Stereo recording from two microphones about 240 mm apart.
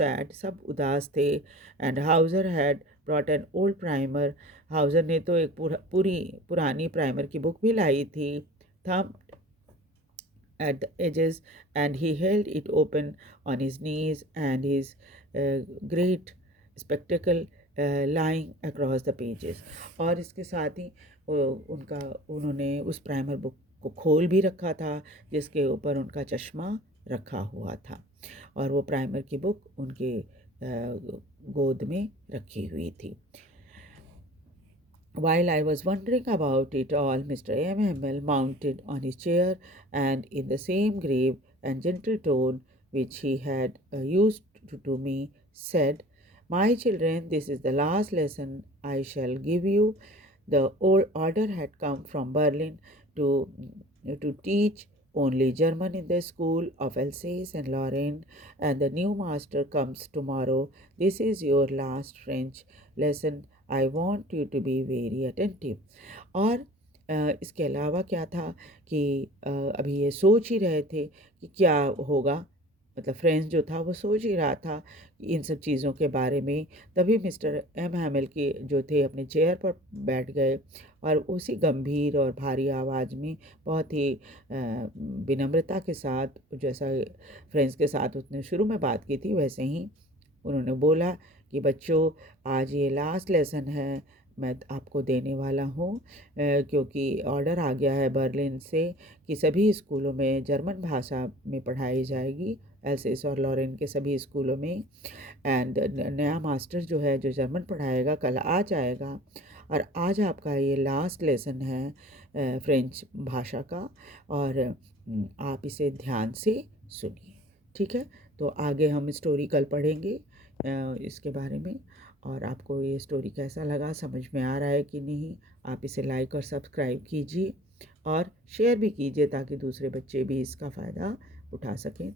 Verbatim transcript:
Sad, सब उदास थे। And Houser had brought an old primer, Houser ने तो एक पूरा पूरी पुरानी प्राइमर की बुक भी लाई थी। थम at the edges and he held it open on his knees and his uh, great spectacle uh, lying across the pages। और इसके साथ ही उनका उन्होंने उस प्राइमर बुक को खोल भी रखा था जिसके ऊपर उनका चश्मा रखा हुआ था और वो प्राइमर की बुक उनके गोद में रखी हुई थी। While I was wondering about it all, Mister M M L mounted on his chair and in the same grave and gentle tone which he had uh, used to, to me, said, "My children, this is the last lesson I shall give you. The order had come from Berlin to, to teach only German in the school of Alsace and Lorraine, and the new master comes tomorrow. This is your last French lesson. I want you to be very attentive." और इसके अलावा क्या था कि अभी ये सोच ही रहे थे कि क्या होगा, मतलब फ्रेंच जो था वो सोच ही रहा था इन सब चीज़ों के बारे में। तभी मिस्टर एम हैमिल की जो थे अपने चेयर पर बैठ गए और उसी गंभीर और भारी आवाज़ में बहुत ही विनम्रता के साथ, जैसा फ्रेंच के साथ उसने शुरू में बात की थी वैसे ही उन्होंने बोला कि बच्चों, आज ये लास्ट लेसन है मैं आपको देने वाला हूँ, क्योंकि ऑर्डर आ गया है बर्लिन से कि सभी स्कूलों में जर्मन भाषा में पढ़ाई जाएगी, एल्सेस और लॉरेन के सभी स्कूलों में। एंड नया मास्टर जो है जो जर्मन पढ़ाएगा कल आ जाएगा और आज आपका ये लास्ट लेसन है फ्रेंच भाषा का और आप इसे ध्यान से सुनिए, ठीक है। तो आगे हम स्टोरी कल पढ़ेंगे इसके बारे में, और आपको ये स्टोरी कैसा लगा, समझ में आ रहा है कि नहीं, आप इसे लाइक और सब्सक्राइब कीजिए और शेयर भी कीजिए ताकि दूसरे बच्चे भी इसका फ़ायदा उठा सकें।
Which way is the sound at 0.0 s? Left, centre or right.
Right.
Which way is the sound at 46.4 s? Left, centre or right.
Right.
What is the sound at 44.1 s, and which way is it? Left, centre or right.
Speech, right.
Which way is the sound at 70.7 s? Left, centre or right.
Right.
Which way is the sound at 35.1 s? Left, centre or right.
Right.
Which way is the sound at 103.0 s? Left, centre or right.
Right.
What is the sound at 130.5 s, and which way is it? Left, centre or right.
Speech, right.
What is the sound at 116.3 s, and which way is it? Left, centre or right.
Speech, right.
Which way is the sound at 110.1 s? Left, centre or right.
Right.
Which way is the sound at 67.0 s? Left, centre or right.
Right.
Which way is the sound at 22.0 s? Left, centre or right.
Right.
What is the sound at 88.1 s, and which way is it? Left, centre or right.
Speech, right.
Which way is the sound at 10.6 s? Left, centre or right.
Right.